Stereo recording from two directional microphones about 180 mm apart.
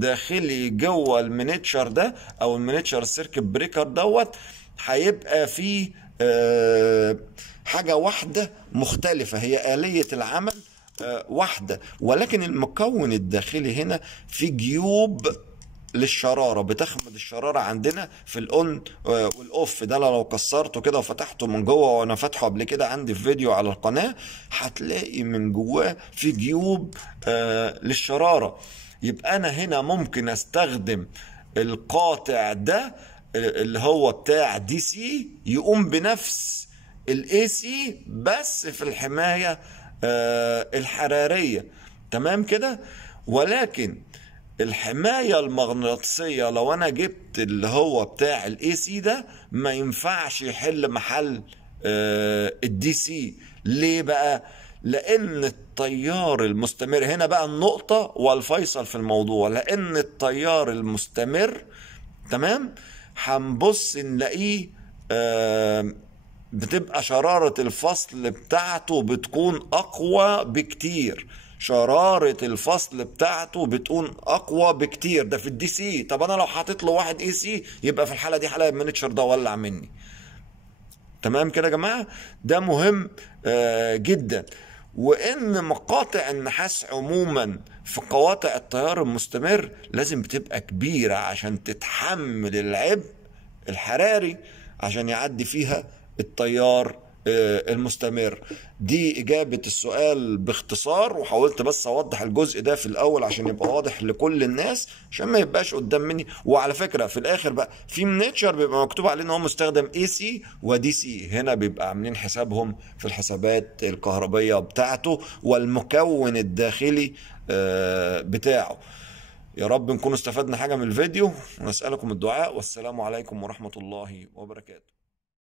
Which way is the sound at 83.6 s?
30° right (ahead or behind).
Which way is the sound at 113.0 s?
55° right (ahead or behind).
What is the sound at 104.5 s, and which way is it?
Speech, 45° right (ahead or behind).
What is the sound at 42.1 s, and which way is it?
A man's voice, 35° right (ahead or behind).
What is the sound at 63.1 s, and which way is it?
A man's voice, 30° right (ahead or behind).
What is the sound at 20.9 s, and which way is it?
A man's voice, 45° right (ahead or behind).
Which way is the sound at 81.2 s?
35° right (ahead or behind).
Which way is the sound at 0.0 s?
30° right (ahead or behind).